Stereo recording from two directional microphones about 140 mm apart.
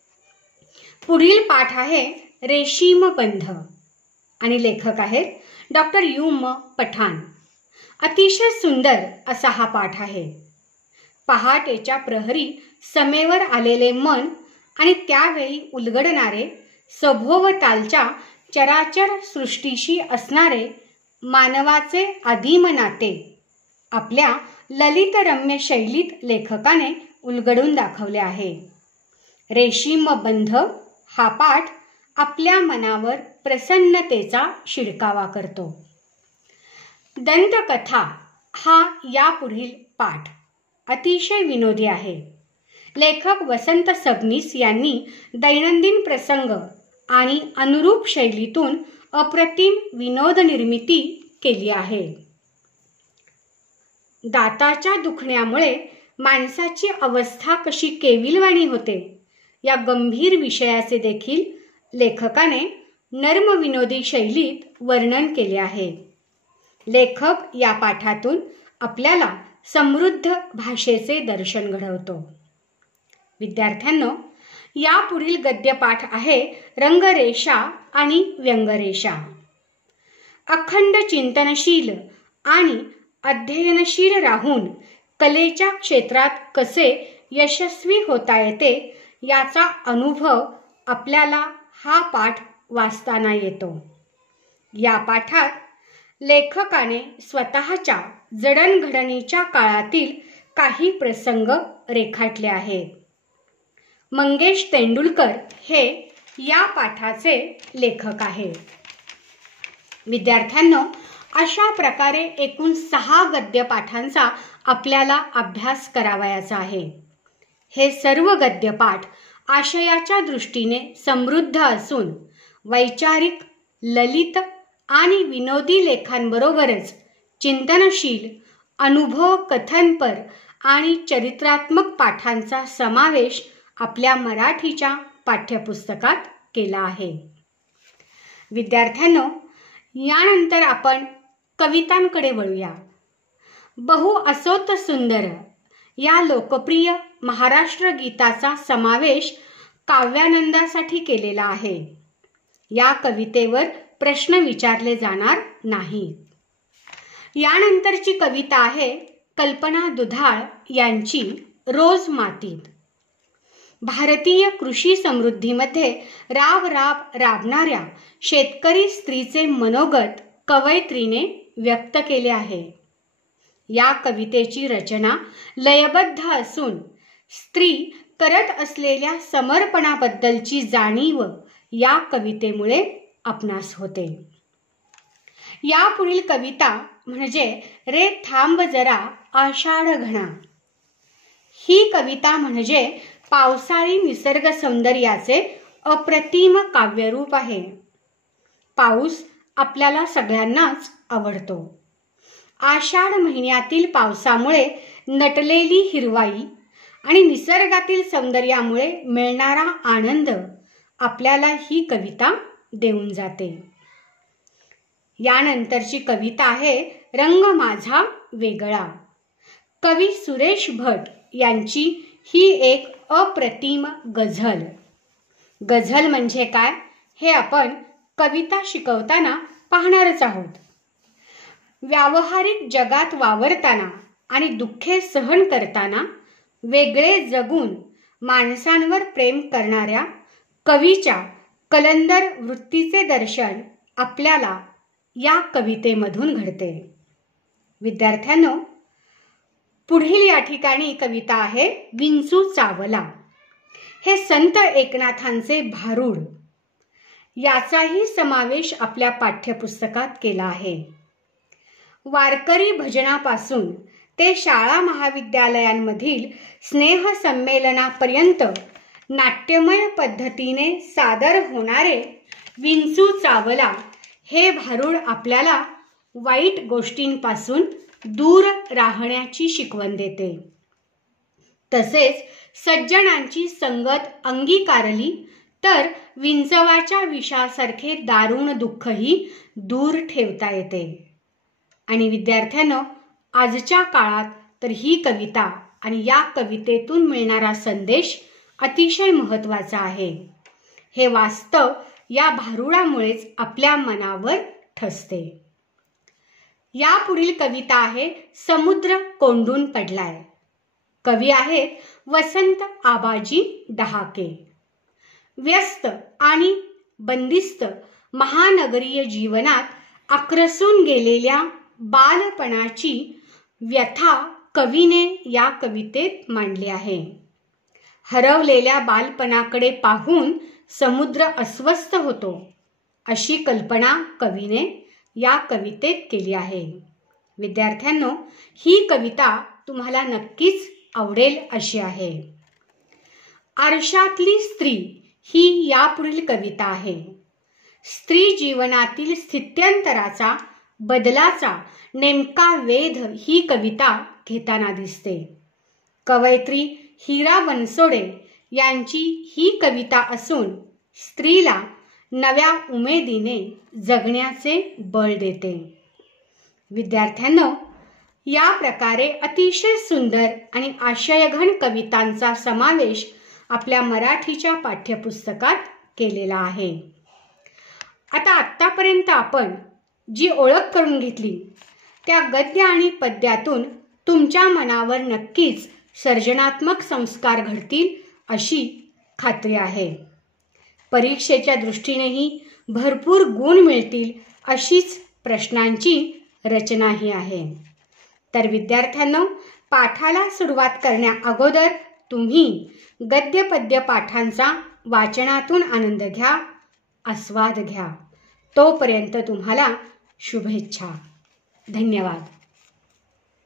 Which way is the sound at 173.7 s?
45° left (ahead or behind).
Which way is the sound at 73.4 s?
40° left (ahead or behind).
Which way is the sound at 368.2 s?
45° left (ahead or behind).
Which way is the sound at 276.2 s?
40° left (ahead or behind).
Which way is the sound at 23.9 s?
45° left (ahead or behind).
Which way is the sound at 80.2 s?
45° left (ahead or behind).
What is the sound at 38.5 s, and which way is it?
A woman's voice, 45° left (ahead or behind).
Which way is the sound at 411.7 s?
40° left (ahead or behind).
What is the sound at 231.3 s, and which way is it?
A woman's voice, 45° left (ahead or behind).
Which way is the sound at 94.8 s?
40° left (ahead or behind).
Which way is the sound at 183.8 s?
40° left (ahead or behind).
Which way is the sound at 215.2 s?
45° left (ahead or behind).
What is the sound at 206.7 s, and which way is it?
A woman's voice, 40° left (ahead or behind).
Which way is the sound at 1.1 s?
40° left (ahead or behind).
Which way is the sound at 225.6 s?
40° left (ahead or behind).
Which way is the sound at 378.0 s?
40° left (ahead or behind).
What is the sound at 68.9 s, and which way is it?
Speech, 45° left (ahead or behind).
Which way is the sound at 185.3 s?
40° left (ahead or behind).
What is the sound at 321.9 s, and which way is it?
A woman's voice, 45° left (ahead or behind).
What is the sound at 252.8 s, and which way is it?
A woman's voice, 40° left (ahead or behind).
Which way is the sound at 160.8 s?
45° left (ahead or behind).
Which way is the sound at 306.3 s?
40° left (ahead or behind).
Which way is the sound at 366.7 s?
40° left (ahead or behind).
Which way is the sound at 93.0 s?
40° left (ahead or behind).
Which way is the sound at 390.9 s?
40° left (ahead or behind).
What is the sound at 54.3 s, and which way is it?
A woman's voice, 45° left (ahead or behind).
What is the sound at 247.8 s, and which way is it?
A woman's voice, 40° left (ahead or behind).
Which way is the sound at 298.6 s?
40° left (ahead or behind).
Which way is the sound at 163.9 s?
45° left (ahead or behind).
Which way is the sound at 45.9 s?
40° left (ahead or behind).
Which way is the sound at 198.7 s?
45° left (ahead or behind).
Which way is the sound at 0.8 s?
40° left (ahead or behind).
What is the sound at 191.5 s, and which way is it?
A woman's voice, 45° left (ahead or behind).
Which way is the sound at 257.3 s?
40° left (ahead or behind).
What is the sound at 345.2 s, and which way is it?
A woman's voice, 45° left (ahead or behind).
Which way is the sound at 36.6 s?
45° left (ahead or behind).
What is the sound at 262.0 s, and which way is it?
A woman's voice, 40° left (ahead or behind).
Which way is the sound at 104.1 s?
40° left (ahead or behind).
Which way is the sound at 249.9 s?
40° left (ahead or behind).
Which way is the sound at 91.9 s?
45° left (ahead or behind).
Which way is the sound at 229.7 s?
40° left (ahead or behind).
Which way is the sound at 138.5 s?
45° left (ahead or behind).